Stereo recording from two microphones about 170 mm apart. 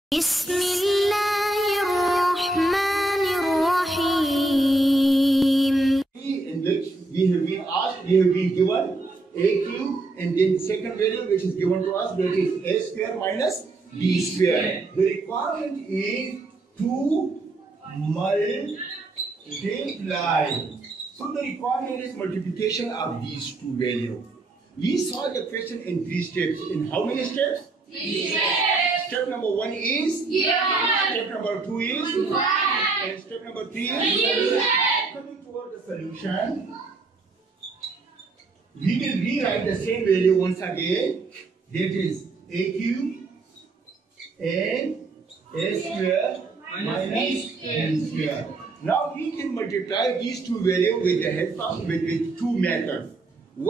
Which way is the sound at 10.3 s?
15° left (ahead or behind).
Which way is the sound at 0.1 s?
Centre (ahead or behind).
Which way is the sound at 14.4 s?
20° left (ahead or behind).